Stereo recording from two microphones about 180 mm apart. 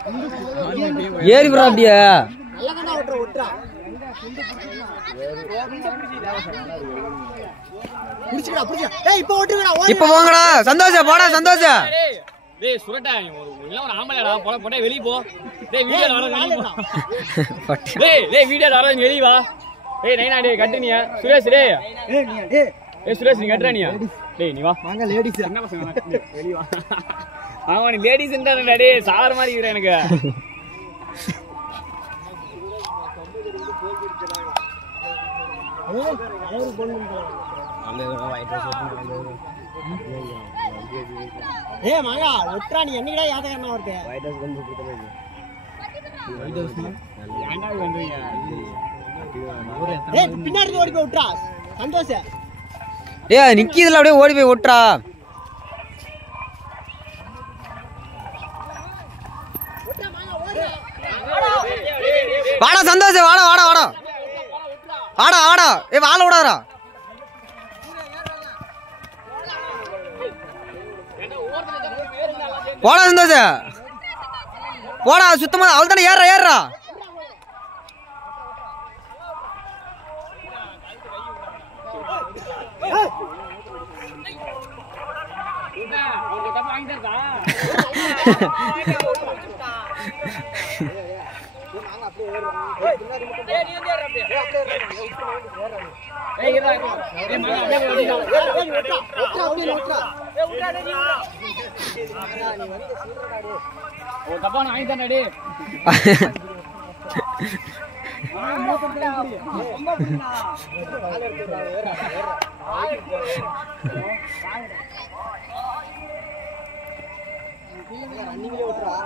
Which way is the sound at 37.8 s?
45° left (ahead or behind).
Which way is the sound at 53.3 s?
Centre (ahead or behind).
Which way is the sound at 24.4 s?
45° right (ahead or behind).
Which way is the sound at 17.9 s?
30° right (ahead or behind).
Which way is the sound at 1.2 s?
5° left (ahead or behind).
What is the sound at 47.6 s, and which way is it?
Speech, 25° right (ahead or behind).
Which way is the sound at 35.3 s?
30° right (ahead or behind).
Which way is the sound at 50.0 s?
30° right (ahead or behind).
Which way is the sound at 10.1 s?
Centre (ahead or behind).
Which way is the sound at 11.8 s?
25° right (ahead or behind).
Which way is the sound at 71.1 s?
30° right (ahead or behind).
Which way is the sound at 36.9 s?
40° right (ahead or behind).